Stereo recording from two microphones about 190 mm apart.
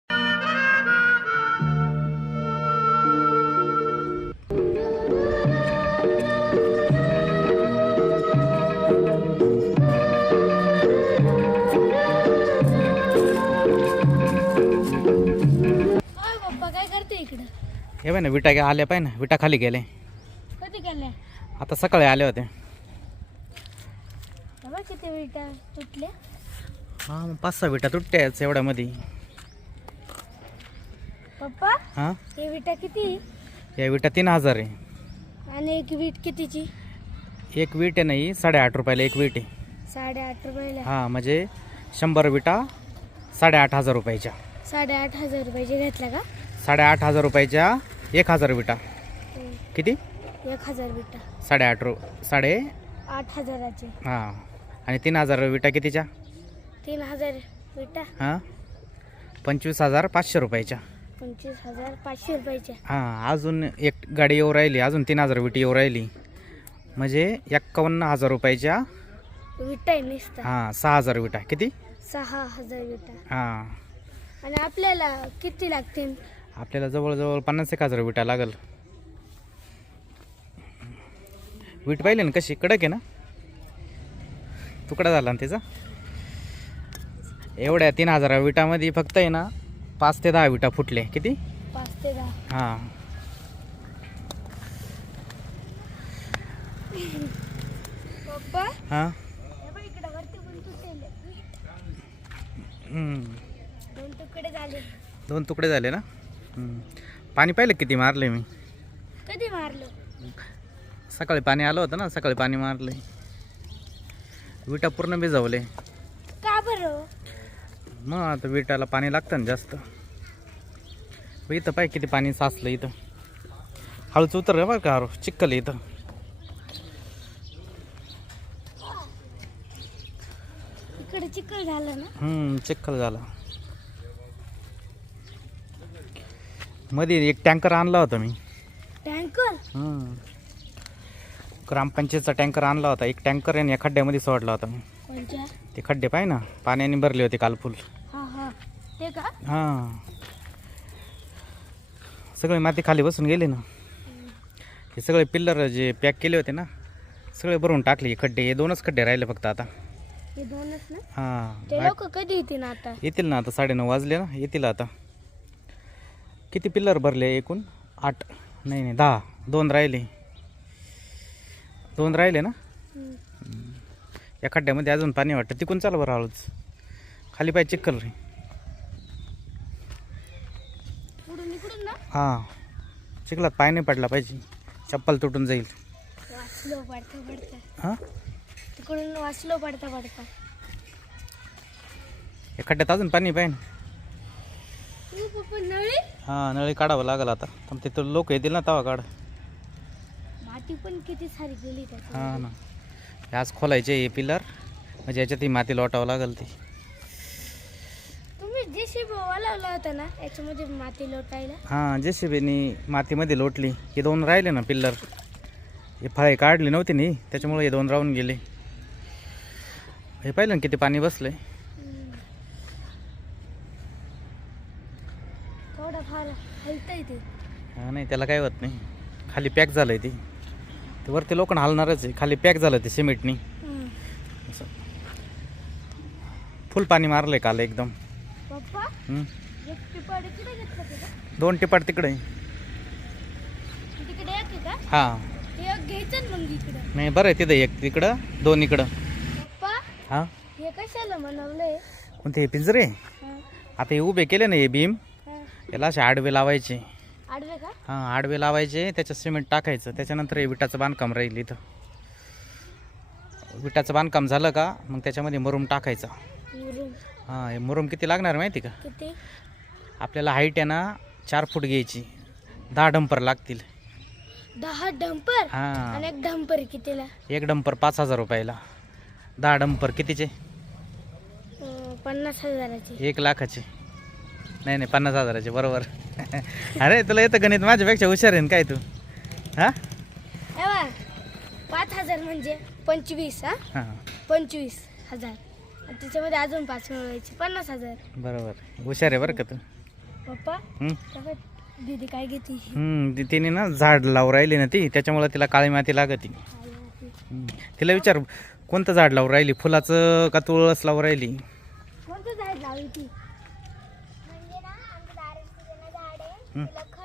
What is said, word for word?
हे ना विटा आल्या पाहिजे ना, विटा खाली गेले. कधी गेले? आता सकाळी आले होते. किती विटा तुटल्या? हा मग पाच सहा विटा तुटत्याच एवढ्या मध्ये. पप्पा हा हे विटा किती? या विटा तीन हजार आहे. आणि एक वीट कितीची? एक वीट आहे नाही साडेआठ रुपयाला एक वीट आहे. साडेआठ रुपयाला? हा म्हणजे शंभर विटा साडेआठ हजार रुपयाच्या. साडेआठ हजार रुपयाच्या घेतल्या का? साडेआठ हजार रुपयाच्या एक हजार विटा. किती? एक हजार विटा साडेआठ रु साडे आठ हजाराचे. हां आणि तीन हजार विटा कितीच्या? तीन हजार विटा हां पंचवीस हजार पाचशे रुपयाच्या. पंचवीस हजार पाचशे रुपयाच्या. हां अजून एक गाडी येऊ राहिली, अजून तीन हजार विटी येऊ राहिली, म्हणजे एक्कावन्न हजार रुपयाच्या विटा आहे नुसतं. हां सहा हजार विटा. किती? सहा हजार विटा. हां आणि आपल्याला किती लागतील? आपल्याला जवळजवळ पन्नास एक हजार विटा लागल. वीट पाहिले ना कशी कडक आहे ना, तुकडा झाला ना त्याचा. एवढ्या तीन हजार विटामध्ये फक्त आहे ना पाच ते दहा विटा फुटले. किती? पाच ते दहा. हां पप्पा हां दोन तुकडे झाले. दोन तुकडे झाले ना. पाणी पाहिलं किती मारले मी? कधी मारलं? सकाळी पाणी आलं होतं ना, सकाळी पाणी मारले. विटा पूर्ण भिजवले. का बरं? मग आता विटाला पाणी लागतं ना जास्त. इथं पाय किती पाणी साचलं. इथं हळूच उतर बरं का, चिक्कल इथं. इकडे चिक्कल झालं ना. हम्म चिक्कल झाला. मध्ये एक टँकर आणला होता मी. टँकर? हम्म ग्रामपंचायतचा टँकर आणला होता. एक टँकर आहे या खड्ड्यामध्ये सोडला होता मी. कोणत्या? ते खड्डे पाय ना पाण्याने भरले होते काल फुल. हां हां ते का? हां सगळे माती खाली बसून गेले ना. हे सगळे पिल्लर जे पॅक केले होते ना सगळे भरून टाकले. हे खड्डे हे दोनच खड्डे राहिले फक्त आता. हे दोनच ना? हां ते लोक कधी येतील आता? येतील ना आता साडेनऊ वाजले ना, येतील आता. किती पिल्लर भरले एकूण? आठ नाही नाही दहा. दोन राहिले दोन राहिले ना. या खड्ड्यामध्ये अजून पाणी वाटतं. तिकून चाल बरं हळूच. खाली पाय चिखल रे. हां चिखलात पाय नाही पडला पाहिजे. चप्पल तुटून जाईल. हां तिकडून वाचलो पडता पडता. या खड्ड्यात अजून पाणी पाहिजे. हां नळी काढावं लागेल आता. पण तिथं लोक येतील ना तवा काढ. माती पण किती सारी गेली. हां ना आज खोलायचे हे पिलर म्हणजे याच्यात ही माती लोटावं लागेल. ती तुम्ही जेसीबी वाला होता ना याच्यामध्ये माती लोटायला. हां जेसीबीनी मातीमध्ये लोटली. हे दोन राहिले ना पिल्लर. हे फळे काढली नव्हती नी त्याच्यामुळे हे दोन राहून गेले. हे पाहिलं ना किती पाणी बसले. हा नाही त्याला काय होत नाही. खाली पॅक झालंय ती. ते वरती लोखंड हलणारच आहे. खाली पॅक झालं ते सिमेंटनी. असं फुल पाणी मारलंय काल एकदम. दोन टिपाट तिकडे. हा नाही बरं आहे तिथं एक तिकडं दोन इकडं. हा कोणते पिंजरे आता हे उभे केले ना हे बीम याला असे आडवे लावायचे. आडवे का? हां आडवे लावायचे. त्याच्यात सिमेंट टाकायचं. त्याच्यानंतर हे विटाचं बांधकाम राहील. इथं विटाचं बांधकाम झालं का मग त्याच्यामध्ये मुरुम टाकायचा. हां हे मुरुम किती लागणार माहिती का? किती? आपल्याला हाईट आहे ना चार फूट घ्यायची. दहा डंपर लागतील. दहा डंपर? हां आणि एक डंपर कितीला? एक डंपर पाच हजार रुपयाला. दहा डंपर कितीचे? पन्नास हजाराचे. एक लाखाचे. नाही नाही पन्नास हजाराचे बरोबर. अरे तुला येतं गणित माझ्यापेक्षा हुशार आहे काय तू. हा पाच हजार म्हणजे पंचवीस. हा पंचवीस हजार त्याच्यामध्ये अजून पाच मिळवायचे पन्नास हजार. बरोबर हुशार आहे बरं का तू. पप्पा दीदी काय घेते? हम्म तिने ना झाड लावून राहिली ना ती त्याच्यामुळे तिला काळी माती लागती. तिला विचार कोणतं झाड लावून राहिली? फुलाचं का तुळस लावून राहिली? कोणतं झाड लावली ती?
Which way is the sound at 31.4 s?
15° left (ahead or behind).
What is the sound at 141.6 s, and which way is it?
Speech, 5° left (ahead or behind).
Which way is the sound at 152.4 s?
10° left (ahead or behind).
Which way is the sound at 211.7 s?
10° left (ahead or behind).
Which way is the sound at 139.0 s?
15° left (ahead or behind).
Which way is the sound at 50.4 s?
15° left (ahead or behind).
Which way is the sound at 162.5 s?
Centre (ahead or behind).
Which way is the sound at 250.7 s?
5° right (ahead or behind).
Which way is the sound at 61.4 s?
15° left (ahead or behind).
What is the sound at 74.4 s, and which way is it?
Speech, 20° left (ahead or behind).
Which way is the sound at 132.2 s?
Centre (ahead or behind).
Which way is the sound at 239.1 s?
10° left (ahead or behind).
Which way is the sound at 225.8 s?
30° left (ahead or behind).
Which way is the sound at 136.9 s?
5° left (ahead or behind).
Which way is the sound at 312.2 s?
5° left (ahead or behind).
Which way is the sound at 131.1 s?
25° left (ahead or behind).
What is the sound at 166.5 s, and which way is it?
Speech, 10° left (ahead or behind).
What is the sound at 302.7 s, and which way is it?
Speech, 5° left (ahead or behind).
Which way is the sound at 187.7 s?
10° left (ahead or behind).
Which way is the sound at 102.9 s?
Centre (ahead or behind).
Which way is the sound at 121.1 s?
10° left (ahead or behind).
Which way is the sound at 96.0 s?
Centre (ahead or behind).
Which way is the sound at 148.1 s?
20° left (ahead or behind).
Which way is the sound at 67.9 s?
5° left (ahead or behind).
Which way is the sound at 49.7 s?
5° left (ahead or behind).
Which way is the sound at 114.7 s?
5° left (ahead or behind).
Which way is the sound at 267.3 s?
5° left (ahead or behind).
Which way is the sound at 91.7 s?
20° left (ahead or behind).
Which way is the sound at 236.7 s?
10° left (ahead or behind).